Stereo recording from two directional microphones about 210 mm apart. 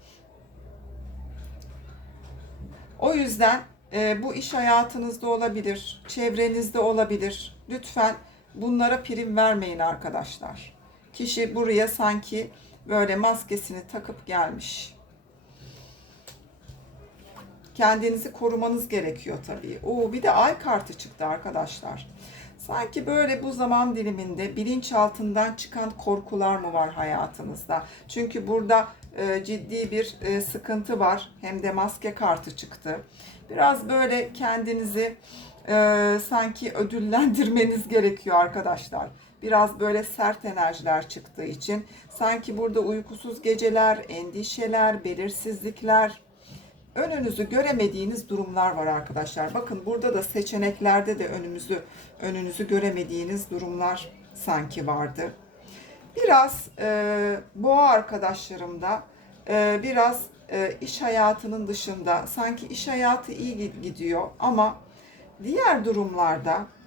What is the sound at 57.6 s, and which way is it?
Speech, 30° left (ahead or behind).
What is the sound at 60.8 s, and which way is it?
A woman's voice, 30° left (ahead or behind).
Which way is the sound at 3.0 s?
30° left (ahead or behind).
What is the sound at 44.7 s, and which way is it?
A woman's voice, 30° left (ahead or behind).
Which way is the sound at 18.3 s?
35° left (ahead or behind).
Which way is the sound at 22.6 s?
30° left (ahead or behind).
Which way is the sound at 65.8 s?
25° left (ahead or behind).